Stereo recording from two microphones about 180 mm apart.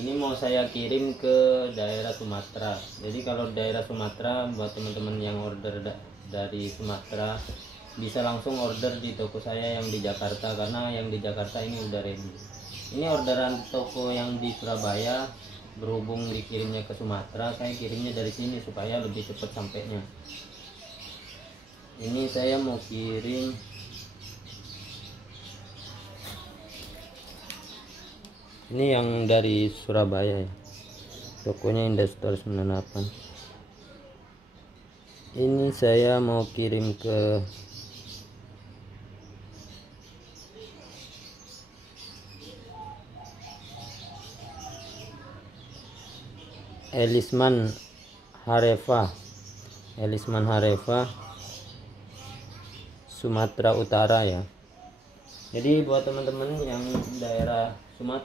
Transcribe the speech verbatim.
Ini mau saya kirim ke daerah Sumatera. Jadi kalau daerah Sumatera, buat teman-teman yang order da dari Sumatera bisa langsung order di toko saya yang di Jakarta, karena yang di Jakarta ini udah ready. Ini orderan toko yang di Surabaya, berhubung dikirimnya ke Sumatera, saya kirimnya dari sini supaya lebih cepat sampainya. Ini saya mau kirim ini yang dari Surabaya ya, tokonya Indostor sembilan delapan. Ini saya mau kirim ke Elisman Hareva, Elisman Hareva, Sumatera Utara ya. Jadi buat teman-teman yang daerah Sumatera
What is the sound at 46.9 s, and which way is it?
Speech, 20° left (ahead or behind).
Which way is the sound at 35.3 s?
15° left (ahead or behind).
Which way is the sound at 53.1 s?
15° left (ahead or behind).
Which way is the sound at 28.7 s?
40° left (ahead or behind).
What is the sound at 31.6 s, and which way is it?
Speech, 15° left (ahead or behind).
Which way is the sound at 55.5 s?
45° left (ahead or behind).